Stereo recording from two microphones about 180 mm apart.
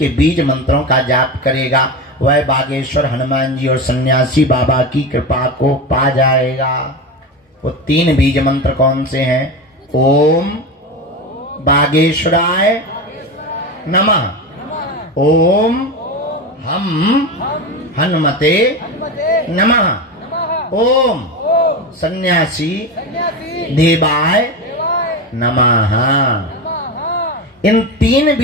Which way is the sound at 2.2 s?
55° left (ahead or behind).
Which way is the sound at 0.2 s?
55° left (ahead or behind).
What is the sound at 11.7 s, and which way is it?
Speech, 55° left (ahead or behind).